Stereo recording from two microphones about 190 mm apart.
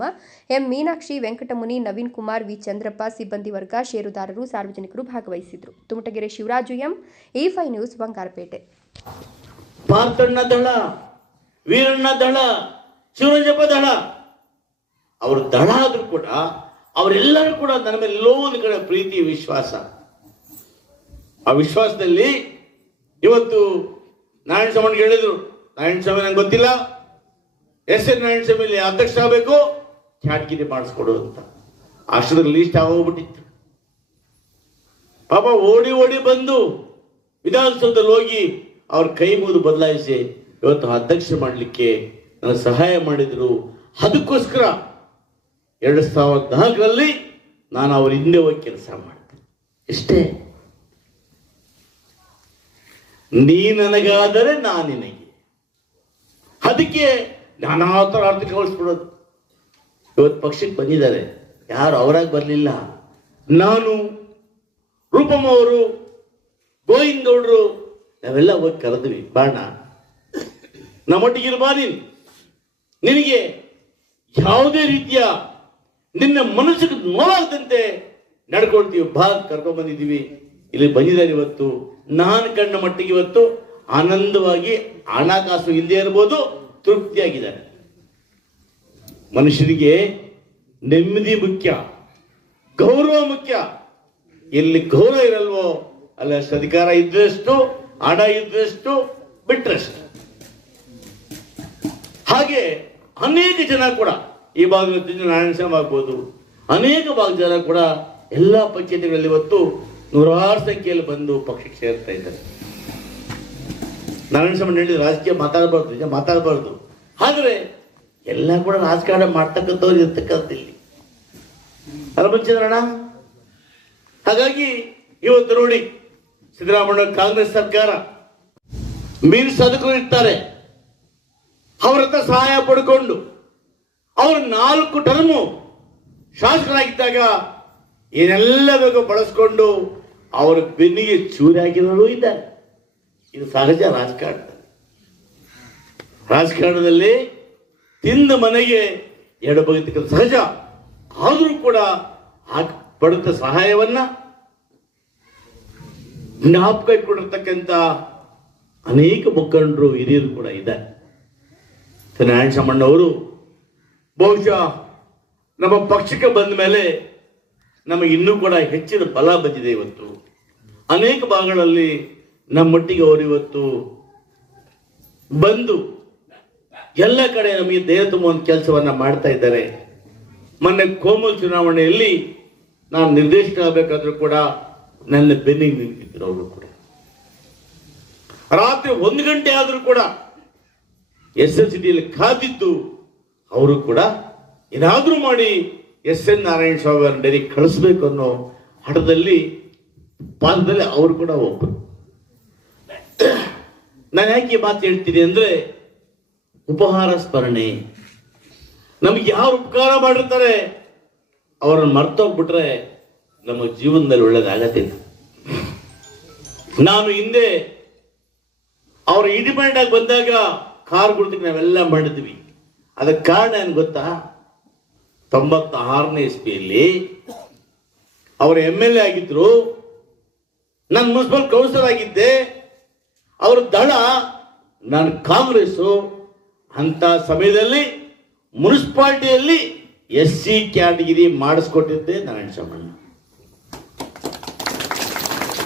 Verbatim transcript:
M Meenakshi, ವೆಂಕಟಮುನಿ, Naveen Kumar, V Chandrappa, ಸಿಬ್ಬಂದಿ ವರ್ಗ, ಷೇರುದಾರರು, ಸಾರ್ವಜನಿಕರು ಭಾಗವಹಿಸಿದರು. Tumatagere Shivaraju M, E five news, Bangarpet. ಪಾರ್ಥಣ್ಣ ದಳ, ವೀರಣ್ಣ ದಳ, ಶಿವರಂಜಪ್ಪ ದಳ, ಅವರು ದಳ ಆದ್ರೂ ಕೂಡ ಅವರೆಲ್ಲರೂ ಕೂಡ ನನ್ನ ಮೇಲೆ ಎಲ್ಲೋ ಒಂದು ಕಡೆ ಪ್ರೀತಿ, ವಿಶ್ವಾಸ. ಆ ವಿಶ್ವಾಸದಲ್ಲಿ ಇವತ್ತು ನಾರಾಯಣ ಸ್ವಾಮಿ ಹೇಳಿದ್ರು, ನಾರಾಯಣ ಸ್ವಾಮಿ ನಂಗೆ ಗೊತ್ತಿಲ್ಲ, ಎಸ್ ಎನ್ ನಾರಾಯಣ ಸ್ವಾಮಿ ಅಧ್ಯಕ್ಷ ಆಗಬೇಕು, ಚಾಟ್ಗಿರಿ ಮಾಡಿಸ್ಕೊಡು ಅಂತ. ಅಷ್ಟರಲ್ಲಿ ಲೀಸ್ಟ್ ಆಗೋಗ್ಬಿಟ್ಟಿತ್ತು. ಪಾಪ ಓಡಿ ಓಡಿ ಬಂದು ವಿಧಾನಸೌಧದಲ್ಲಿ ಹೋಗಿ ಅವ್ರ ಕೈ ಮುಗಿದು ಬದಲಾಯಿಸಿ ಇವತ್ತು ಅಧ್ಯಕ್ಷ ಮಾಡಲಿಕ್ಕೆ ನನ್ನ ಸಹಾಯ ಮಾಡಿದ್ರು. ಅದಕ್ಕೋಸ್ಕರ ಎರಡು ಸಾವಿರದ ನಾಲ್ಕರಲ್ಲಿ ನಾನು ಅವ್ರ ಹಿಂದೆ ಹೋಗಿ ಕೆಲಸ ಮಾಡಿದೆ. ಇಷ್ಟೇ. ನೀ ನನಗಾದರೆ ನಾನು ನಿನಗೆ. ಅದಕ್ಕೆ ನಾನಾ ಥರ ಅರ್ಥ ಕಳಿಸ್ಬಿಡೋದು. ಇವತ್ತು ಪಕ್ಷಕ್ಕೆ ಬಂದಿದ್ದಾರೆ, ಯಾರು ಅವರಾಗಿ ಬರಲಿಲ್ಲ. ನಾನು, ರೂಪಮ್ಮ ಅವರು, ಗೋವಿಂದ ಗೌಡರು, ನಾವೆಲ್ಲ ಹೋಗಿ ಕರೆದ್ವಿ. ಬಾಣ, ನಮ್ಮೊಟ್ಟಿಗಿರ್ಬಾ, ನೀನು ನಿನಗೆ ಯಾವುದೇ ರೀತಿಯ ನಿನ್ನ ಮನಸ್ಸಿಗೆ ನೋವಾಗದಂತೆ ನಡ್ಕೊಳ್ತೀವಿ, ಬಾ ಕರ್ಕೊಂಡ್ ಬಂದಿದ್ದೀವಿ. ಇಲ್ಲಿ ಬಂದಿದ್ದಾರೆ. ಇವತ್ತು ನಾನು ಕಂಡ ಮಟ್ಟಿಗೆ ಇವತ್ತು ಆನಂದವಾಗಿ, ಹಣಕಾಸು ಇಲ್ಲದೆ ಇರ್ಬೋದು, ತೃಪ್ತಿಯಾಗಿದ್ದಾರೆ. ಮನುಷ್ಯನಿಗೆ ನೆಮ್ಮದಿ ಮುಖ್ಯ, ಗೌರವ ಮುಖ್ಯ. ಎಲ್ಲಿ ಗೌರವ ಇರಲ್ವೋ ಅಲ್ಲಿ ಅಷ್ಟು ಅಧಿಕಾರ ಇದ್ದಷ್ಟು, ಹಣ ಇದ್ದಷ್ಟು, ಬಿಟ್ಟರಷ್ಟು. ಹಾಗೆ ಅನೇಕ ಜನ ಕೂಡ ಈ ಭಾಗದ ನಾರಾಯಣ ಸ್ವಾಮಿ ಆಗ್ಬೋದು, ಅನೇಕ ಭಾಗದ ಜನ ಕೂಡ ಎಲ್ಲ ಪಂಚಾಯತಿಗಳಲ್ಲಿ ಇವತ್ತು ನೂರಾರು ಸಂಖ್ಯೆಯಲ್ಲಿ ಬಂದು ಪಕ್ಷಕ್ಕೆ ಸೇರ್ತಾ ಇದ್ದಾರೆ. ನಾರಾಯಣ ಸ್ವಾಮಿ ಹೇಳಿದ್ರು, ರಾಜಕೀಯ ಮಾತಾಡಬಾರ್ದು, ನಿಜ ಮಾತಾಡಬಾರ್ದು. ಆದರೆ ಎಲ್ಲ ಕೂಡ ರಾಜಕಾರಣ ಮಾಡ್ತಕ್ಕಂಥವ್ರು ಇರ್ತಕ್ಕಂಥ ಇಲ್ಲಿ ಅರಬಂಚಂದ್ರಣ್ಣ. ಹಾಗಾಗಿ ಇವತ್ತು ನೋಡಿ, ಸಿದ್ದರಾಮಯ್ಯ ಕಾಂಗ್ರೆಸ್ ಸರ್ಕಾರ ಮೀನು ಸಾಧಕರು ಇರ್ತಾರೆ, ಅವರ ಹತ್ರ ಸಹಾಯ ಪಡ್ಕೊಂಡು ಅವರು ನಾಲ್ಕು ಟರ್ಮು ಶಾಸಕರಾಗಿದ್ದಾಗ ಏನೆಲ್ಲ ಬೇಕೋ ಬಳಸ್ಕೊಂಡು ಅವರ ಬೆನ್ನಿಗೆ ಚೂರಾಗಿರೋರು ಇದ್ದಾರೆ. ಇದು ಸಹಜ ರಾಜಕಾರಣ. ರಾಜಕಾರಣದಲ್ಲಿ ತಿಂದ ಮನೆಗೆ ಎರಡು ಬಗೆತಕ್ಕ ಸಹಜ. ಆದರೂ ಕೂಡ ಪಡುತ್ತ ಸಹಾಯವನ್ನ ಜ್ಞಾಪಕ ಇಟ್ಕೊಂಡಿರ್ತಕ್ಕಂಥ ಅನೇಕ ಮುಖಂಡರು, ಹಿರಿಯರು ಕೂಡ ಇದ್ದಾರೆ. ನಾರಾಯಣ ಸ್ವಾಮಿ ಅವರು ಬಹುಶಃ ನಮ್ಮ ಪಕ್ಷಕ್ಕೆ ಬಂದ ಮೇಲೆ ನಮಗೆ ಇನ್ನೂ ಕೂಡ ಹೆಚ್ಚಿನ ಬಲ ಬಂದಿದೆ. ಇವತ್ತು ಅನೇಕ ಭಾಗಗಳಲ್ಲಿ ನಮ್ಮೊಟ್ಟಿಗೆ ಅವರು ಇವತ್ತು ಬಂದು ಎಲ್ಲ ಕಡೆ ನಮಗೆ ಧೈರ್ಯ ತುಂಬುವಂತ ಕೆಲಸವನ್ನ ಮಾಡ್ತಾ ಇದ್ದಾರೆ. ಮೊನ್ನೆ ಕೋಮಲ್ ಚುನಾವಣೆಯಲ್ಲಿ ನಾನು ನಿರ್ದೇಶಕ ಆಗಬೇಕಾದ್ರೂ ಕೂಡ ನನ್ನ ಬೆನ್ನಿಗೆ ನಿಂತಿದ್ರು. ಅವರು ಕೂಡ ರಾತ್ರಿ ಒಂದು ಗಂಟೆ ಆದರೂ ಕೂಡ ಎಸ್ ಎನ್ ಸಿಟಿಯಲ್ಲಿ ಕಾದಿದ್ದು, ಅವರು ಕೂಡ ಏನಾದರೂ ಮಾಡಿ ಎಸ್ ಎನ್ ನಾರಾಯಣ ಸ್ವಾಮಿ ಅವರ ಡೈರಿ ಕಳಿಸ್ಬೇಕು ಅನ್ನೋ ಹಠದಲ್ಲಿ ಪಾದದಲ್ಲಿ ಅವರು ಕೂಡ ಒಬ್ಬರು. ನಾನು ಯಾಕೆ ಮಾತು ಹೇಳ್ತೀನಿ ಅಂದ್ರೆ, ಉಪಹಾರ ಸ್ಮರಣೆ. ನಮ್ಗೆ ಯಾರು ಉಪಕಾರ ಮಾಡಿರ್ತಾರೆ ಅವರನ್ನು ಮರ್ತೋಗ್ಬಿಟ್ರೆ ನಮ್ಮ ಜೀವನದಲ್ಲಿ ಒಳ್ಳೇದಾಗತ್ತಿಲ್ಲ. ನಾನು ಹಿಂದೆ ಅವರು ಇಂಡಿಪೆಂಡೆಂಟ್ ಆಗಿ ಬಂದಾಗ ಕಾರ್ ಗುರುತಿಗೆ ನಾವೆಲ್ಲ ಮಾಡಿದ್ವಿ. ಅದಕ್ಕೆ ಕಾರಣ ಏನು ಗೊತ್ತಾ? ತೊಂಬತ್ತ ಆರನೇ ಇಸ್ವಿಯಲ್ಲಿ ಅವರು ಎಮ್ ಎಲ್ ಎ ಆಗಿದ್ರು, ನಾನು ಮುನ್ಸಿಪಲ್ ಕೌನ್ಸಿಲರ್ ಆಗಿದ್ದೆ. ಅವ್ರ ದಳ, ನಾನು ಕಾಂಗ್ರೆಸ್ಸು. ಅಂತ ಸಮಯದಲ್ಲಿ ಮುನ್ಸಿಪಾಲಿಟಿಯಲ್ಲಿ ಎಸ್ ಸಿ ಕ್ಯಾಟಗಿರಿ ಮಾಡಿಸ್ಕೊಟ್ಟಿದ್ದೆ ನಾರಾಯಣ ಸ್ವಾಮಿ.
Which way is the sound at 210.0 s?
15° right (ahead or behind).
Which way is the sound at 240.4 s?
20° right (ahead or behind).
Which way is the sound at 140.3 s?
15° right (ahead or behind).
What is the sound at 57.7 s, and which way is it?
A man's voice, 15° right (ahead or behind).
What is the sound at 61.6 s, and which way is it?
A man's voice, 15° right (ahead or behind).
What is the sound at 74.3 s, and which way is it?
A man's voice, 15° right (ahead or behind).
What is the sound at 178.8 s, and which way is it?
A man's voice, 15° right (ahead or behind).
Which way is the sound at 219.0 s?
15° right (ahead or behind).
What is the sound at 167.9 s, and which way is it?
A man's voice, 15° right (ahead or behind).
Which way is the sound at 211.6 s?
15° right (ahead or behind).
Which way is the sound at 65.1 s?
15° right (ahead or behind).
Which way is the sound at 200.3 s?
15° right (ahead or behind).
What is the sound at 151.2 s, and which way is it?
A man's voice, 15° right (ahead or behind).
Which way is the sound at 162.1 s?
15° right (ahead or behind).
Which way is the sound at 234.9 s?
15° right (ahead or behind).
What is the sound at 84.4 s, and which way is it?
A man's voice, 15° right (ahead or behind).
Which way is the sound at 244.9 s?
Centre (ahead or behind).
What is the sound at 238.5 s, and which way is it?
Speech, 15° right (ahead or behind).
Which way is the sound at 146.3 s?
15° right (ahead or behind).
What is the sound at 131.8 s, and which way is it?
A man's voice, 15° right (ahead or behind).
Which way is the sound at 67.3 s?
10° right (ahead or behind).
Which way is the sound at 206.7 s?
15° right (ahead or behind).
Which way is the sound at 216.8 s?
15° right (ahead or behind).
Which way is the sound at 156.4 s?
15° right (ahead or behind).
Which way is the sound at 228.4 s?
15° right (ahead or behind).